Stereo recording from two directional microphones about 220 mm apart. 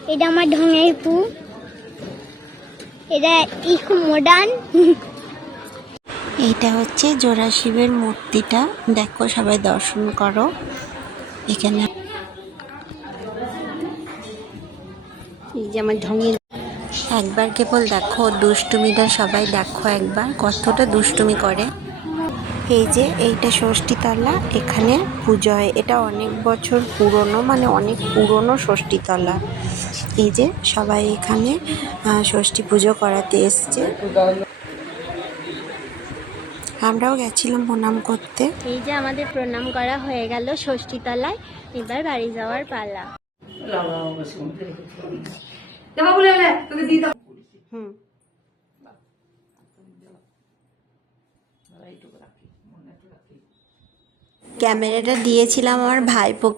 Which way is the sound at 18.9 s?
25° right (ahead or behind).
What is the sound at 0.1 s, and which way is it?
Speech, centre (ahead or behind).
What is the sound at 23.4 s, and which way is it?
A woman's voice, 25° right (ahead or behind).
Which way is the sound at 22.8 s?
50° right (ahead or behind).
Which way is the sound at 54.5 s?
30° right (ahead or behind).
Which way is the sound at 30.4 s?
20° right (ahead or behind).